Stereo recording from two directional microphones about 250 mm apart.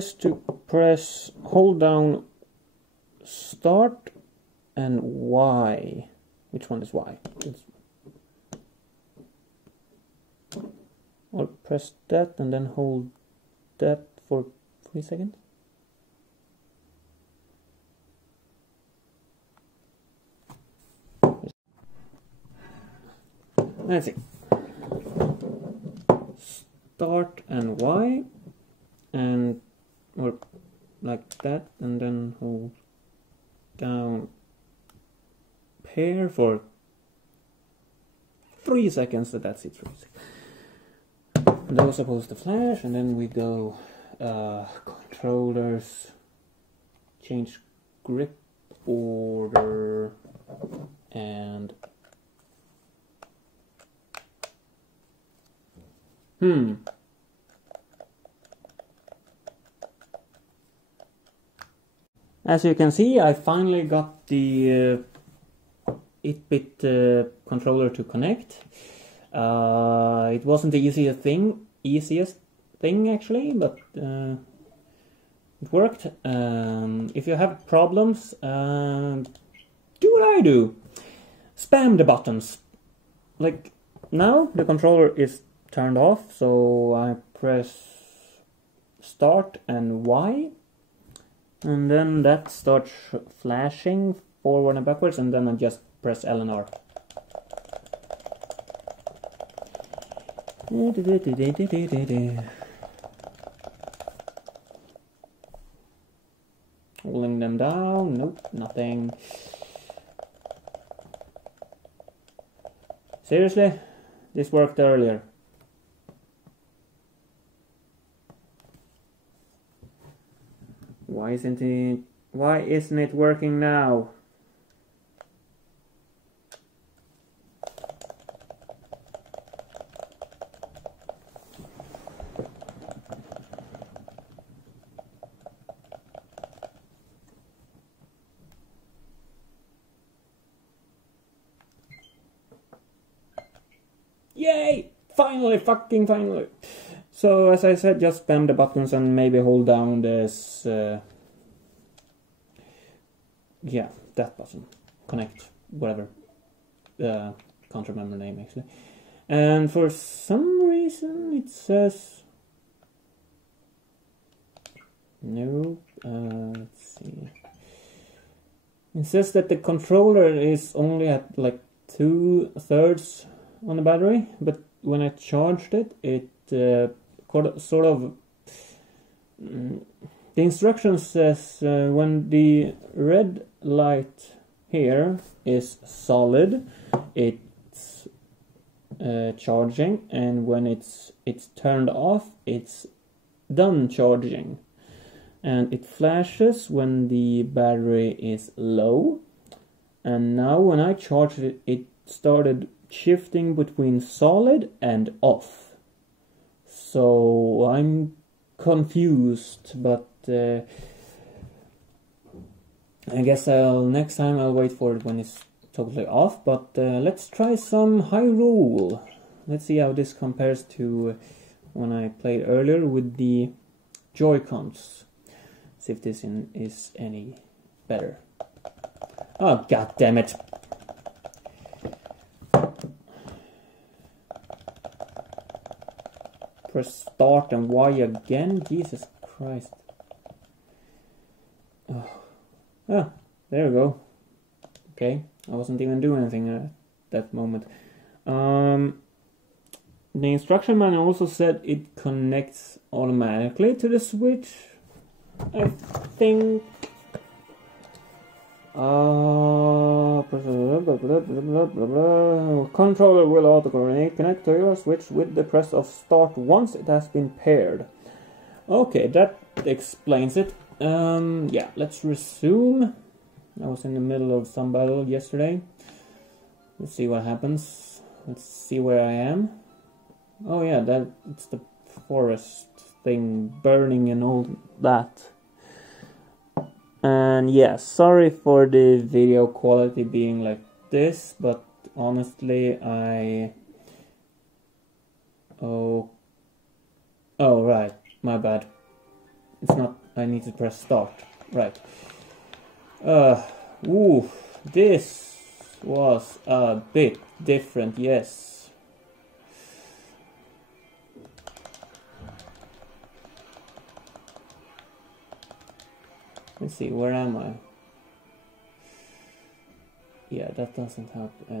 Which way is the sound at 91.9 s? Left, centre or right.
Right.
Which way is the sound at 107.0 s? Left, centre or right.
Right.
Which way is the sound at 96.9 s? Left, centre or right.
Centre.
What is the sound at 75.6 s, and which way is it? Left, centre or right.
Speech, right.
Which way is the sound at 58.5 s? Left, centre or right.
Right.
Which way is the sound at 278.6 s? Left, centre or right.
Right.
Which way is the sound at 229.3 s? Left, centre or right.
Right.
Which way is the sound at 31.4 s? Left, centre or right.
Right.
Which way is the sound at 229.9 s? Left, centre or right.
Right.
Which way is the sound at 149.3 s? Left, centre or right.
Right.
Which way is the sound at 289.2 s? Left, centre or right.
Centre.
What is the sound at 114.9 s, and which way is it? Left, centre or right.
Speech, right.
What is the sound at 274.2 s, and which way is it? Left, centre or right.
Speech, right.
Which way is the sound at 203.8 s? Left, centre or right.
Right.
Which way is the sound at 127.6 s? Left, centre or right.
Centre.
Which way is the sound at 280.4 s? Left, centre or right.
Right.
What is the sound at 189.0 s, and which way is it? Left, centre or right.
Speech, right.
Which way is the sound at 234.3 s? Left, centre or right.
Centre.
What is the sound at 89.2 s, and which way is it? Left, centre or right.
Speech, right.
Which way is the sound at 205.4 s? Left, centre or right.
Right.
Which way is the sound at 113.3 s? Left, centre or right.
Right.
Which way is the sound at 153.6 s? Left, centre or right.
Right.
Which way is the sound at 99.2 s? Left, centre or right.
Centre.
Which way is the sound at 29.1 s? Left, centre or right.
Right.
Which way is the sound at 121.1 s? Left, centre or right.
Right.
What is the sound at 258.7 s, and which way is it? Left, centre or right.
Mantra, right.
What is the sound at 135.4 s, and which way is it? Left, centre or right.
Clip-clop, centre.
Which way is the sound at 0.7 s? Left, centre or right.
Right.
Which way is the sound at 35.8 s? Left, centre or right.
Right.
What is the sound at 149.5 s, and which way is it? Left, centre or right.
Speech, right.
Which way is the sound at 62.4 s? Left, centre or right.
Left.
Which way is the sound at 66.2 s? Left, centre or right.
Right.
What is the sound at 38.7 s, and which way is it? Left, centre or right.
Speech, right.